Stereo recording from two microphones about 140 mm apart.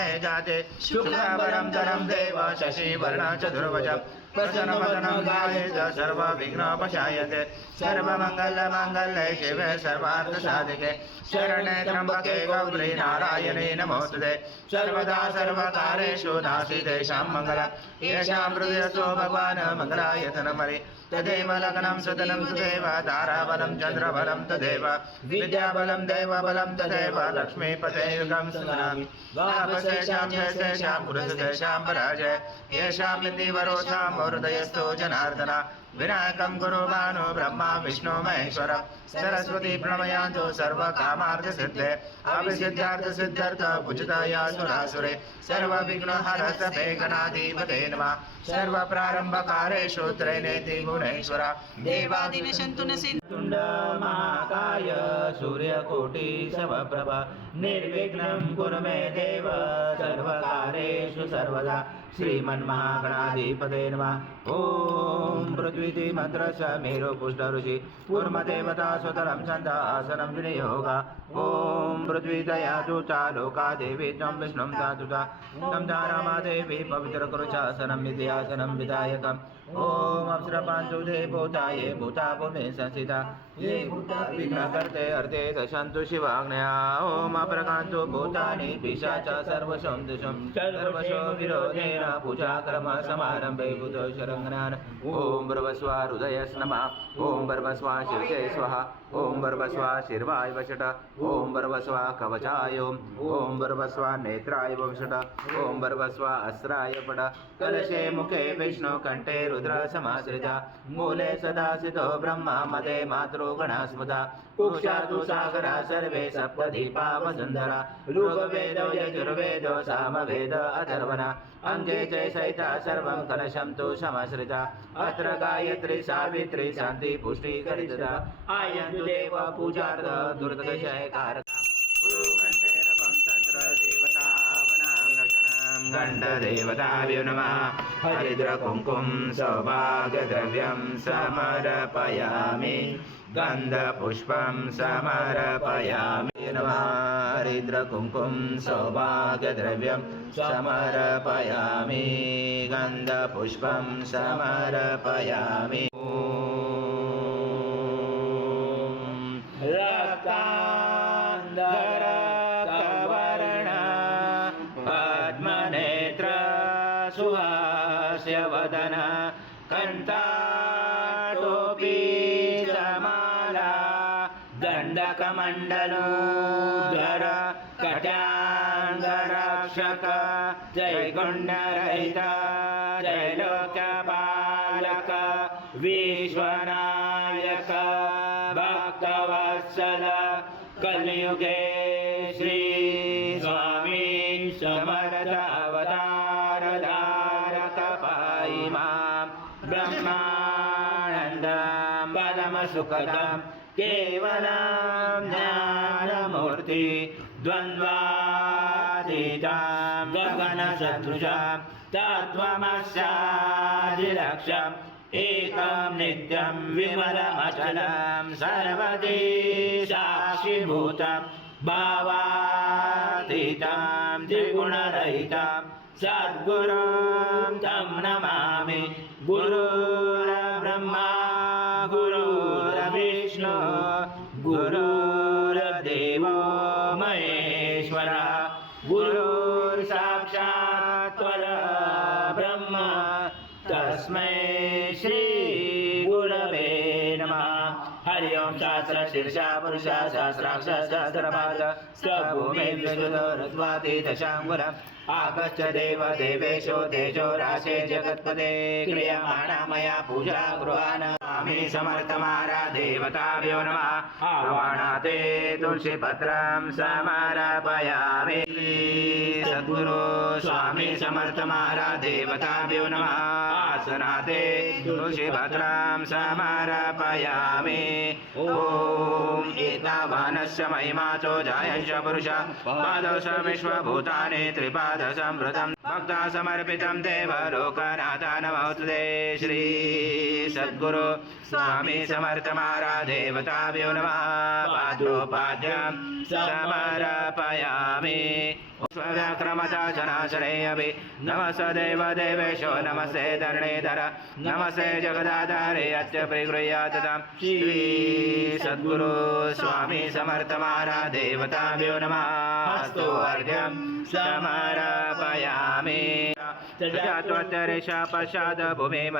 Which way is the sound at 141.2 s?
15° right (ahead or behind).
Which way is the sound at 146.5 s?
25° right (ahead or behind).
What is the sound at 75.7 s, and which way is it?
A man's voice, 25° right (ahead or behind).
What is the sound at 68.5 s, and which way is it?
A man's voice, 25° right (ahead or behind).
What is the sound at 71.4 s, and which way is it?
Mantra, centre (ahead or behind).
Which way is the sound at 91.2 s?
25° right (ahead or behind).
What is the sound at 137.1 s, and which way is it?
Mantra, 5° left (ahead or behind).